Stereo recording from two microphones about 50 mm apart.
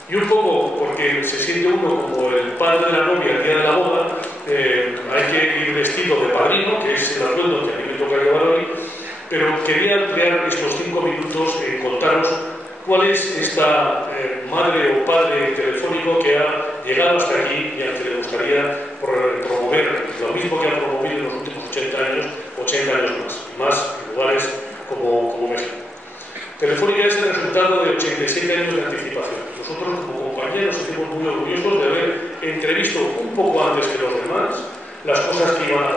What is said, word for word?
Y un poco porque se siente uno como el padre de la novia el día de la boda, eh, hay que ir vestido de padrino, que es el atuendo que a mí me toca llevar hoy, pero quería emplear estos cinco minutos en contaros cuál es esta eh, madre o padre telefónico que ha llegado hasta aquí y al que le gustaría promover lo mismo que ha promovido en los últimos ochenta años, ochenta años más, y más en lugares como, como México. Telefónica es el resultado de ochenta y siete años de anticipación. Nosotros como compañeros nos sentimos muy orgullosos de haber entrevisto un poco antes que los demás las cosas que iban a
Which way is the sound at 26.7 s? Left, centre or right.
Left.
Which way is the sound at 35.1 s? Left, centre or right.
Left.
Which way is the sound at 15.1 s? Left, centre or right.
Centre.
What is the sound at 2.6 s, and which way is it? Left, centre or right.
A man's voice, left.